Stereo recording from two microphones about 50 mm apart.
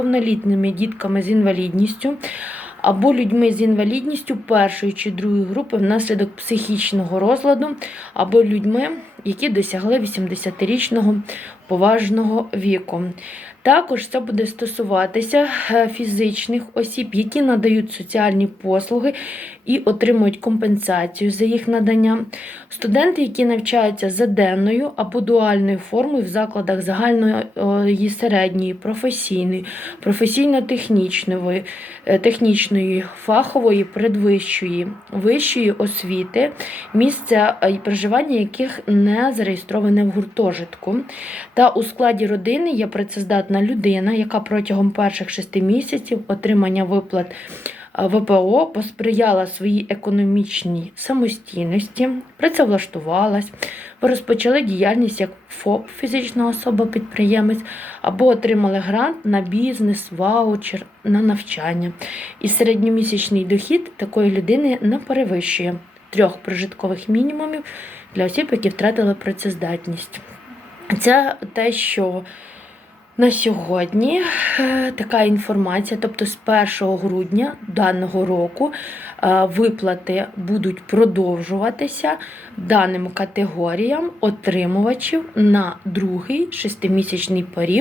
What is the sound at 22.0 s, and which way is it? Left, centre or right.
A woman's voice, right.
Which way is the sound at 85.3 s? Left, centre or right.
Right.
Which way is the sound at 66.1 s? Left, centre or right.
Right.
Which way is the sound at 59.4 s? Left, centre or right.
Right.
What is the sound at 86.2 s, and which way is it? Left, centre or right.
A woman's voice, right.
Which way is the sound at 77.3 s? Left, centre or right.
Right.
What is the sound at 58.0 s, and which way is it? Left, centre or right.
A woman's voice, right.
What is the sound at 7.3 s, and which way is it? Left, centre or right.
A woman's voice, centre.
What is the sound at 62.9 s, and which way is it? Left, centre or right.
A woman's voice, right.